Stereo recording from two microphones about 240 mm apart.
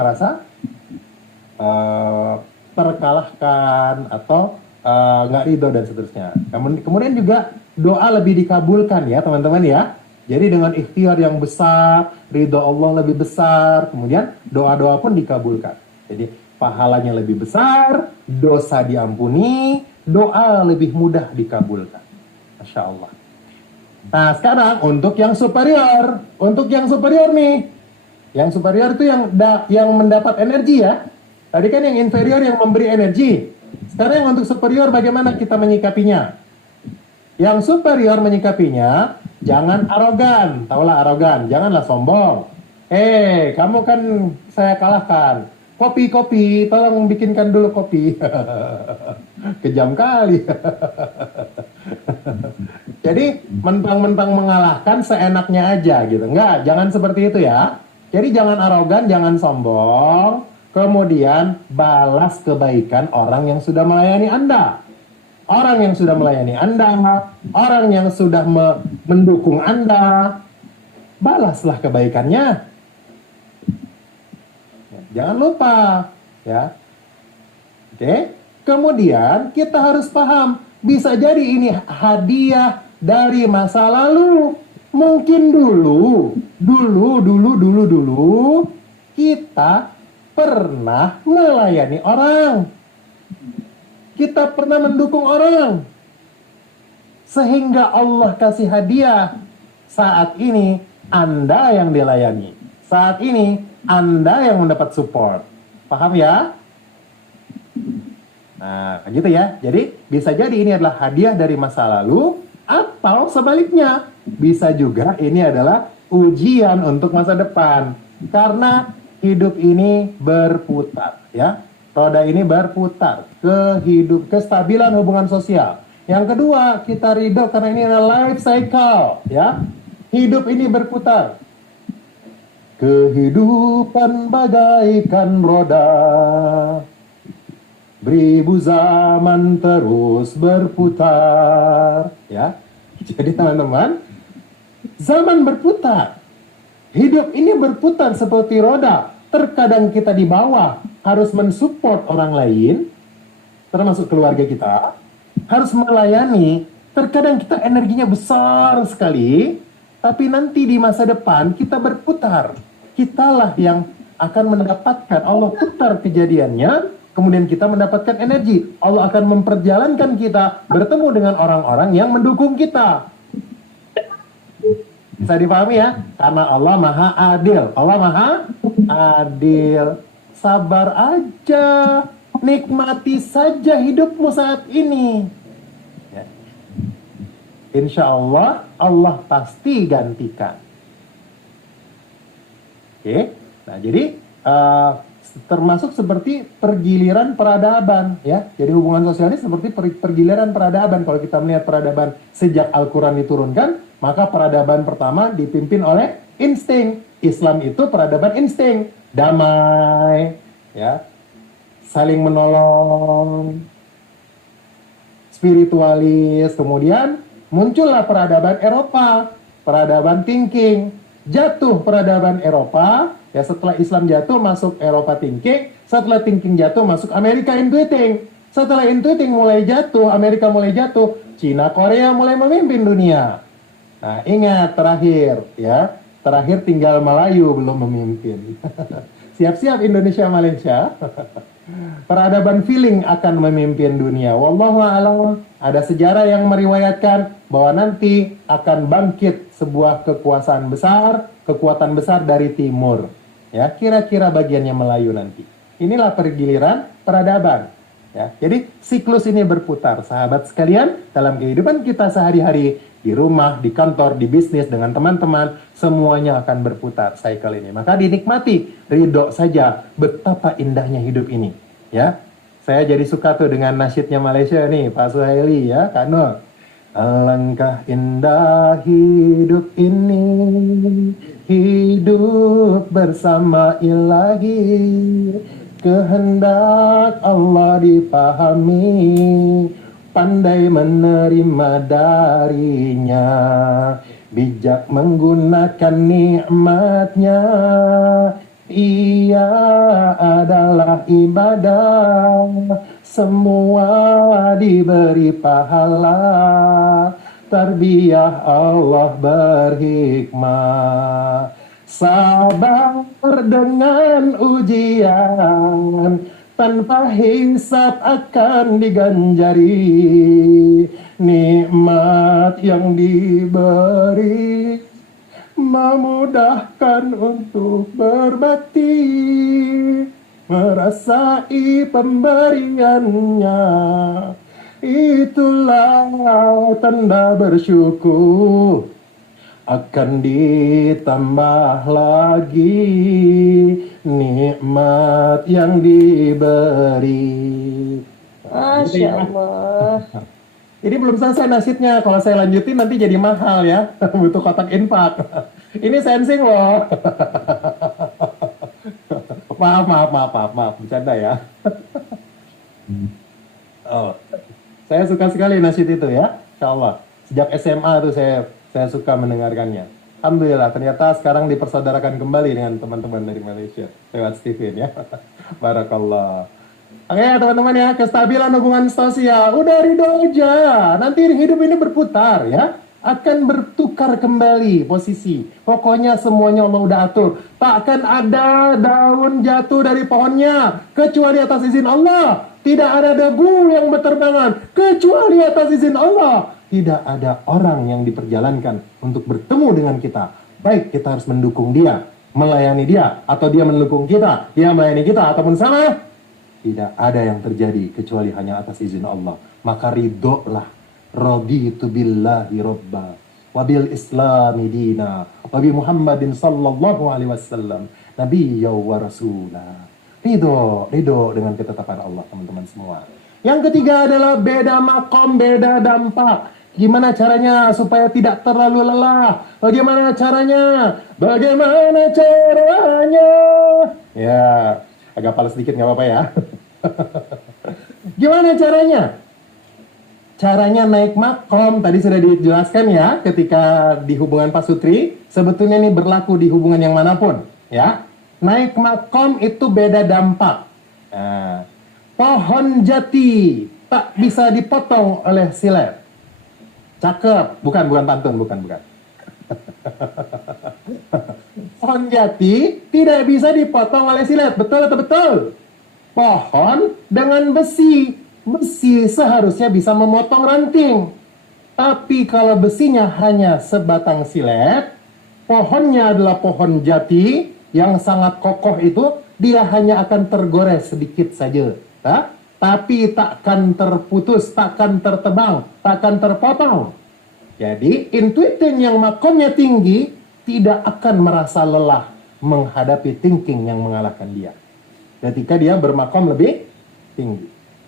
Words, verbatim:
merasa uh, terkalahkan atau nggak uh, ridho dan seterusnya. Kemudian juga doa lebih dikabulkan ya teman-teman ya. Jadi dengan ikhtiar yang besar, ridho Allah lebih besar, kemudian doa-doa pun dikabulkan. Jadi pahalanya lebih besar, dosa diampuni, doa lebih mudah dikabulkan. Masya Allah. Nah sekarang untuk yang superior, untuk yang superior nih, yang superior itu yang da, yang mendapat energi ya. Tadi kan yang inferior yang memberi energi. Sekarang yang untuk superior bagaimana kita menyikapinya? Yang superior menyikapinya, jangan arogan, tahulah arogan, janganlah sombong. Eh, kamu kan saya kalahkan. Kopi, kopi, tolong bikinkan dulu kopi. Kejam kali. Jadi mentang-mentang mengalahkan seenaknya aja gitu. Enggak, jangan seperti itu ya. Jadi jangan arogan, jangan sombong. Kemudian balas kebaikan orang yang sudah melayani Anda. Orang yang sudah melayani Anda, orang yang sudah me mendukung Anda, balaslah kebaikannya. Jangan lupa, ya. Oke. Kemudian kita harus paham, bisa jadi ini hadiah dari masa lalu. Mungkin dulu, dulu, dulu, dulu, dulu kita pernah melayani orang. Kita pernah mendukung orang. Sehingga Allah kasih hadiah. Saat ini Anda yang dilayani. Saat ini Anda yang mendapat support. Paham ya? Nah, gitu ya. Jadi bisa jadi ini adalah hadiah dari masa lalu. Atau sebaliknya. Bisa juga ini adalah ujian untuk masa depan. Karena hidup ini berputar, ya. Roda ini berputar ke hidup, kestabilan hubungan sosial. Yang kedua, kita ridho karena ini adalah life cycle, ya. Hidup ini berputar. Kehidupan bagaikan roda, beribu zaman terus berputar, ya. Jadi teman-teman, zaman berputar. Hidup ini berputar seperti roda. Terkadang kita di bawah harus mensupport orang lain, termasuk keluarga kita, harus melayani. Terkadang kita energinya besar sekali, tapi nanti di masa depan kita berputar. Kitalah yang akan mendapatkan, Allah putar kejadiannya, kemudian kita mendapatkan energi. Allah akan memperjalankan kita bertemu dengan orang-orang yang mendukung kita. Bisa dipahami ya? Karena Allah Maha Adil. Allah Maha Adil. Sabar aja. Nikmati saja hidupmu saat ini. Ya. Insya Allah, Allah pasti gantikan. Oke. Nah, jadi uh, termasuk seperti pergiliran peradaban, ya. Jadi hubungan sosial ini seperti per, pergiliran peradaban. Kalau kita melihat peradaban sejak Al-Quran diturunkan, maka peradaban pertama dipimpin oleh insting. Islam itu peradaban insting, damai, ya, saling menolong, spiritualis. Kemudian muncullah peradaban Eropa, peradaban thinking. Jatuh peradaban Eropa, ya, setelah Islam jatuh masuk Eropa thinking, setelah thinking jatuh masuk Amerika intuiting. Setelah intuiting mulai jatuh, Amerika mulai jatuh, Cina, Korea mulai memimpin dunia. Nah, ingat terakhir, ya, terakhir tinggal Melayu belum memimpin. Siap-siap Indonesia, Malaysia. Peradaban feeling akan memimpin dunia. Wallahu a'lam. Ada sejarah yang meriwayatkan bahwa nanti akan bangkit sebuah kekuasaan besar, kekuatan besar dari timur. Ya, kira-kira bagiannya Melayu nanti. Inilah pergiliran peradaban. Jadi siklus ini berputar, sahabat sekalian, dalam kehidupan kita sehari-hari, di rumah, di kantor, di bisnis, dengan teman-teman, semuanya akan berputar cycle ini. Maka dinikmati, ridho saja, betapa indahnya hidup ini. Ya, saya jadi suka tuh dengan nasyidnya Malaysia nih, Pak Suhaili ya, Kak Nur. Alangkah indah hidup ini, hidup bersama ilahi. Kehendak Allah dipahami, pandai menerima darinya, bijak menggunakan nikmatnya, ia adalah ibadah, semua diberi pahala, tarbiyah Allah berhikmah. Sabar dengan ujian, tanpa hisab akan diganjari. Nikmat yang diberi memudahkan untuk berbakti, merasai pemberiannya. Itulah tanda bersyukur, akan ditambah lagi nikmat yang diberi. Masya Allah. Jadi belum selesai nasyidnya. Kalau saya lanjutin nanti jadi mahal ya. Butuh kotak infak. Ini sensing loh. Maaf, maaf, maaf, maaf, maaf. Bercanda ya. Oh, saya suka sekali nasyid itu ya. Insya Allah. Sejak S M A tuh saya Saya suka mendengarkannya. Alhamdulillah, ternyata sekarang dipersaudarakan kembali dengan teman-teman dari Malaysia lewat Steven ya. Barakallah. Oke ya teman-teman ya, kestabilan hubungan sosial. Udah ridho aja. Nanti hidup ini berputar ya. Akan bertukar kembali posisi. Pokoknya semuanya Allah udah atur. Takkan ada daun jatuh dari pohonnya kecuali atas izin Allah. Tidak ada debu yang berterbangan kecuali atas izin Allah. Tidak ada orang yang diperjalankan untuk bertemu dengan kita. Baik kita harus mendukung dia, melayani dia, atau dia mendukung kita, dia melayani kita, ataupun sama. Tidak ada yang terjadi kecuali hanya atas izin Allah. Maka ridholah. Raditu billahi robba, wabil islami dina, wabi Muhammadin sallallahu alaihi wasallam, nabiyya wa rasulah. Ridho, ridho dengan ketetapan Allah teman-teman semua. Yang ketiga adalah beda makom, beda dampak. Gimana caranya supaya tidak terlalu lelah? Bagaimana caranya? Bagaimana caranya? Ya, agak pales sedikit nggak apa-apa ya. Gimana caranya? Caranya naik makom, tadi sudah dijelaskan ya ketika di hubungan Pak Sutri. Sebetulnya ini berlaku di hubungan yang manapun ya. Naik makom itu beda dampak. Nah, pohon jati tak bisa dipotong oleh silet. Cakep, bukan, bukan pantun, bukan, bukan. Pohon jati tidak bisa dipotong oleh silet, betul atau betul? Pohon dengan besi, besi seharusnya bisa memotong ranting. Tapi kalau besinya hanya sebatang silet, pohonnya adalah pohon jati yang sangat kokoh itu, dia hanya akan tergores sedikit saja. Nah, tapi takkan terputus, takkan tertebang, takkan terpotong. Jadi intuitin yang makomnya tinggi tidak akan merasa lelah menghadapi thinking yang mengalahkan dia ketika dia bermakom lebih tinggi.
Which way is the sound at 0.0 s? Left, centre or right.
Left.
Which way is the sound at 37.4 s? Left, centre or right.
Left.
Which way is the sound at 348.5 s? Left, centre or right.
Left.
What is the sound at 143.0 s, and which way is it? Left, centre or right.
A woman's voice, left.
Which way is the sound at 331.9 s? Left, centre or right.
Left.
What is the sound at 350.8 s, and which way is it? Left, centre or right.
Speech, left.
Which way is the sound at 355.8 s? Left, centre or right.
Left.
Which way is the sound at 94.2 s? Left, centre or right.
Left.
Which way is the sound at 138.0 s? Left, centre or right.
Left.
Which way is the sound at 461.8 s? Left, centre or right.
Left.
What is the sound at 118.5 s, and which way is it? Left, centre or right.
Speech, left.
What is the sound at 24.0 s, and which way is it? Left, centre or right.
Speech, left.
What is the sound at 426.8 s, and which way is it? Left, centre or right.
Speech, left.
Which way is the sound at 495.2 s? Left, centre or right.
Left.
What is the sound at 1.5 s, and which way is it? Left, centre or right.
Speech, left.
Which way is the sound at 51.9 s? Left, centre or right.
Left.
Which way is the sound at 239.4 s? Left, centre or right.
Left.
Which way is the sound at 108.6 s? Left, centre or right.
Left.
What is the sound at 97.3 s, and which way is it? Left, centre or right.
Speech, left.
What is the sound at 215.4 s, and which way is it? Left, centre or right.
Speech, left.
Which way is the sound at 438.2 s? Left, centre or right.
Left.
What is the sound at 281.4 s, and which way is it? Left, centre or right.
Speech, left.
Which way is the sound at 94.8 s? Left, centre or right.
Left.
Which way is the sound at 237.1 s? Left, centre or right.
Left.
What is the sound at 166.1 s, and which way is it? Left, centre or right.
Speech, left.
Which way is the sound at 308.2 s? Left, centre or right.
Left.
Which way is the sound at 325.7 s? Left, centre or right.
Left.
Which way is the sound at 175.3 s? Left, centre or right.
Left.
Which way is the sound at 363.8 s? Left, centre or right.
Left.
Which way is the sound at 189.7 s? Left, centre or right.
Left.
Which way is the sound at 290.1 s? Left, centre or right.
Left.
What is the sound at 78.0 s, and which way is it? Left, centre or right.
Speech, left.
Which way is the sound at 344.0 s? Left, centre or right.
Left.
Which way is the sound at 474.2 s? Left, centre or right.
Left.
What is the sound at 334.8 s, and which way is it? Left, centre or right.
Speech, left.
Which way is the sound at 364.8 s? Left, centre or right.
Left.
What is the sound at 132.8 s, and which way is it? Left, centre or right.
Speech, left.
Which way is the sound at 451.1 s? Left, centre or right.
Left.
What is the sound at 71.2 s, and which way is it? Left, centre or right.
Speech, left.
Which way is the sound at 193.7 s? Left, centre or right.
Left.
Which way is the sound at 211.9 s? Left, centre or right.
Left.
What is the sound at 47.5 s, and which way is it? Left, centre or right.
Speech, left.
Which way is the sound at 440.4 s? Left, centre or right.
Left.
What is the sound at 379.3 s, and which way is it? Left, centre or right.
Speech, left.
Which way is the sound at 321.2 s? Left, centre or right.
Left.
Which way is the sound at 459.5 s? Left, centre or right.
Left.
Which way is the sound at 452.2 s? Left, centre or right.
Left.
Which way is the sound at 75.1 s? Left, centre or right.
Left.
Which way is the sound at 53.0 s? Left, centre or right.
Left.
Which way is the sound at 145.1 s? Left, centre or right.
Left.